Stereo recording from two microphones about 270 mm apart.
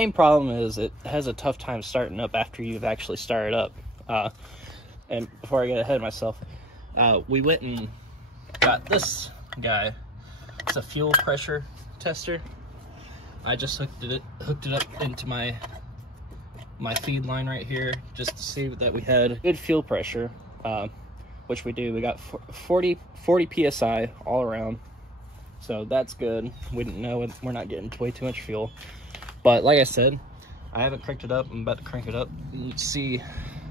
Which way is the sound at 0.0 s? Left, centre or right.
Centre.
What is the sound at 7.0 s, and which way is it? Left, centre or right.
Speech, right.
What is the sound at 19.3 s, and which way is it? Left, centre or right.
Speech, centre.